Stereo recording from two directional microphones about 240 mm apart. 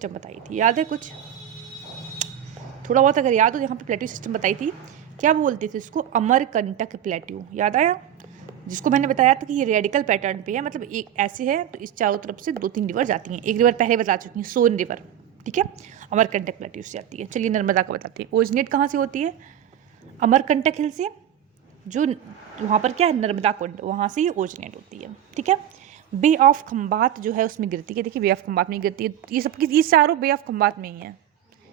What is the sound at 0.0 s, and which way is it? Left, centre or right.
A woman's voice, right.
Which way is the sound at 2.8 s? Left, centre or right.
Right.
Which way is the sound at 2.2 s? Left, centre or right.
Right.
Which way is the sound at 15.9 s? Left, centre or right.
Right.